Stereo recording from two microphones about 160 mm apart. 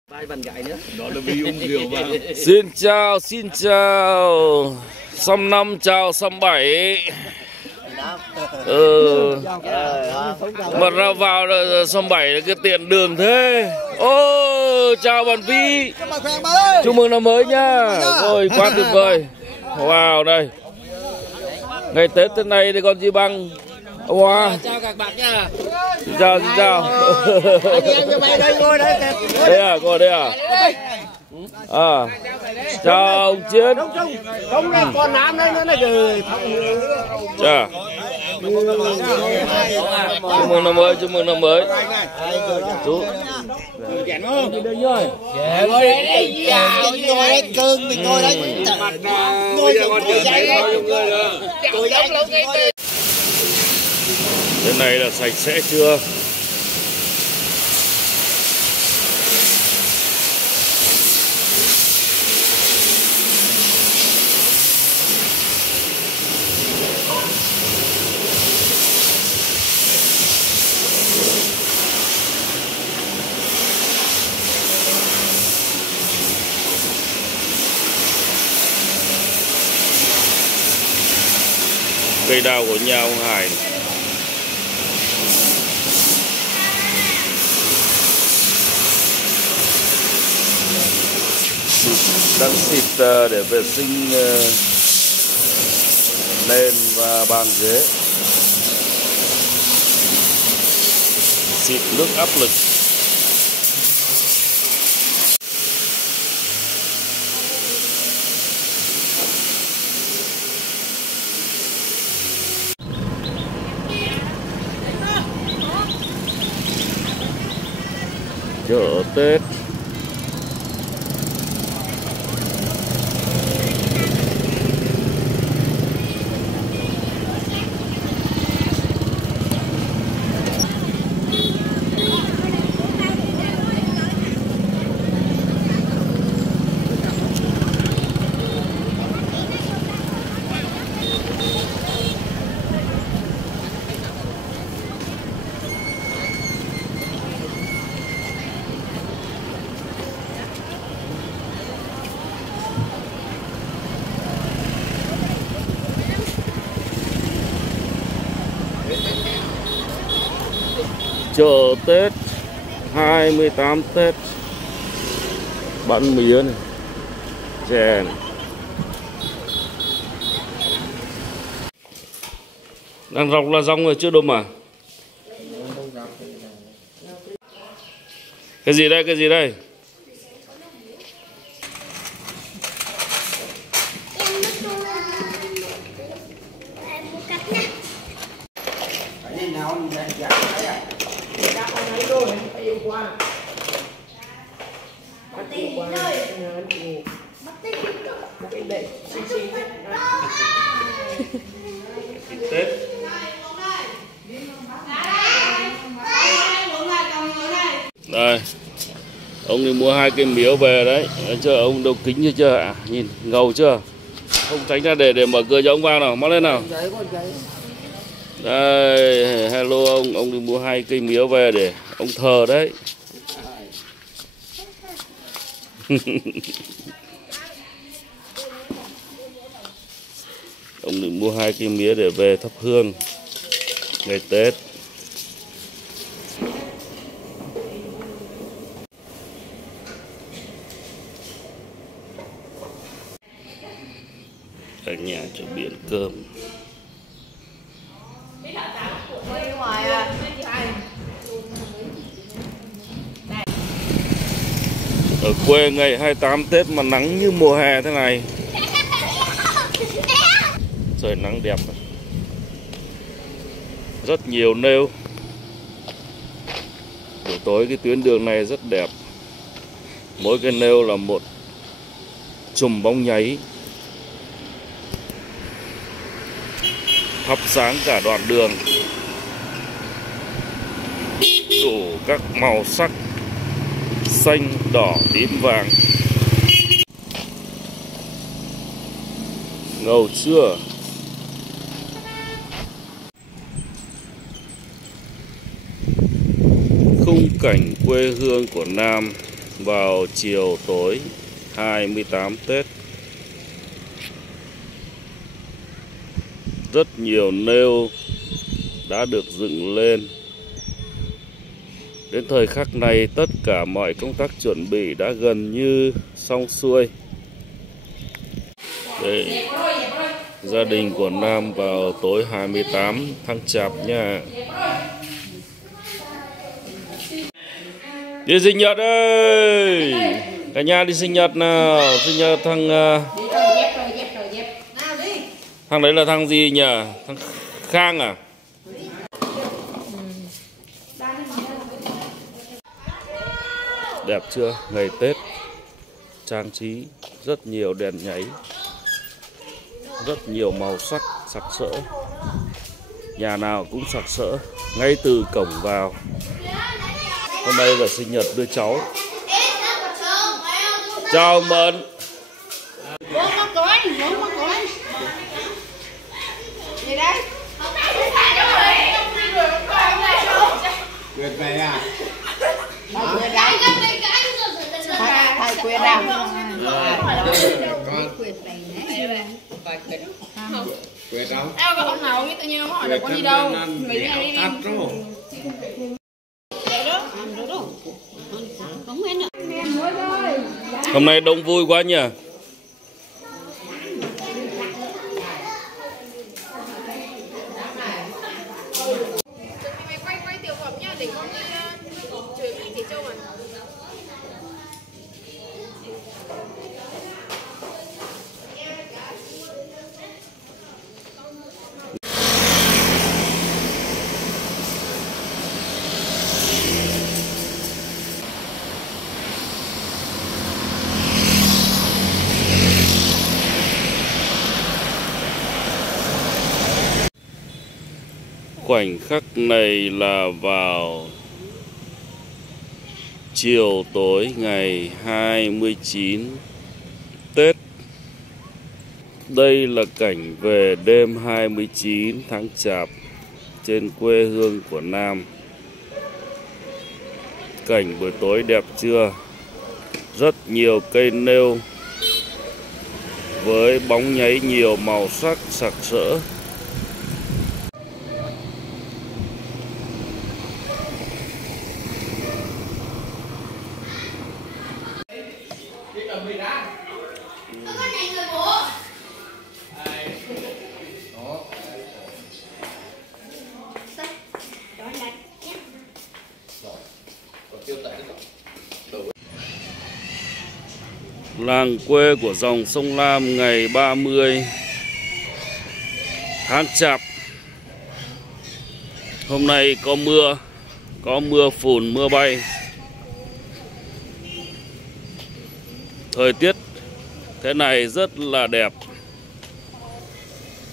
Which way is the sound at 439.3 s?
15° left (ahead or behind).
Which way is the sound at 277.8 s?
5° right (ahead or behind).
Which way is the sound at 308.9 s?
10° left (ahead or behind).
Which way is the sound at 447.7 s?
10° left (ahead or behind).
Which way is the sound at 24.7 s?
50° right (ahead or behind).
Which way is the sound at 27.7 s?
85° left.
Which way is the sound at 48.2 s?
25° right (ahead or behind).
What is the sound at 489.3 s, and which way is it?
Speech, 5° right (ahead or behind).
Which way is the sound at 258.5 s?
45° left (ahead or behind).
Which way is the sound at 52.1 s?
50° right (ahead or behind).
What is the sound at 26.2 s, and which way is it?
Speech, 15° left (ahead or behind).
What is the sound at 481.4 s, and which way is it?
Speech, 5° right (ahead or behind).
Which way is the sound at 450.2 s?
10° left (ahead or behind).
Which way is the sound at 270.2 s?
5° left (ahead or behind).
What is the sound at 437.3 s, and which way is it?
Vehicle, 10° left (ahead or behind).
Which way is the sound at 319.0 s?
5° right (ahead or behind).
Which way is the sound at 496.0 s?
Centre (ahead or behind).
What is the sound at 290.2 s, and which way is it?
Speech, 10° right (ahead or behind).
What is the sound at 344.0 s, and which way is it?
A man's voice, 10° right (ahead or behind).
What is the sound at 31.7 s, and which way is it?
Speech, 15° left (ahead or behind).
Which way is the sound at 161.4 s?
10° left (ahead or behind).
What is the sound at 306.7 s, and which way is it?
Speech, 10° left (ahead or behind).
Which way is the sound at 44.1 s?
55° left (ahead or behind).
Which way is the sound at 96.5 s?
15° left (ahead or behind).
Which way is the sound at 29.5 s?
15° left (ahead or behind).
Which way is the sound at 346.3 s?
10° right (ahead or behind).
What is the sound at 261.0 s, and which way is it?
Speech, centre (ahead or behind).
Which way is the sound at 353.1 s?
15° right (ahead or behind).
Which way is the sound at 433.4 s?
5° left (ahead or behind).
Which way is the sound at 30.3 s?
30° left (ahead or behind).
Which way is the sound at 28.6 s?
60° left (ahead or behind).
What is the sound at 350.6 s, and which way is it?
A man's voice, 15° right (ahead or behind).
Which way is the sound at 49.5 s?
60° right (ahead or behind).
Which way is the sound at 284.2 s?
15° right (ahead or behind).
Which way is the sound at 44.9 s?
40° left (ahead or behind).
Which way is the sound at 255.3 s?
5° right (ahead or behind).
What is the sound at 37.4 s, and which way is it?
Speech, 5° left (ahead or behind).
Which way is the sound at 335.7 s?
5° right (ahead or behind).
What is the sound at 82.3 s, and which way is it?
Speech, centre (ahead or behind).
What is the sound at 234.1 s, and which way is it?
Speech, centre (ahead or behind).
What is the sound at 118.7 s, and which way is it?
Vehicle, 10° left (ahead or behind).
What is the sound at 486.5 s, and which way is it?
Speech, 5° right (ahead or behind).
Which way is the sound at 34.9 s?
25° left (ahead or behind).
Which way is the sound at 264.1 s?
Centre (ahead or behind).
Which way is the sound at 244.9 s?
Centre (ahead or behind).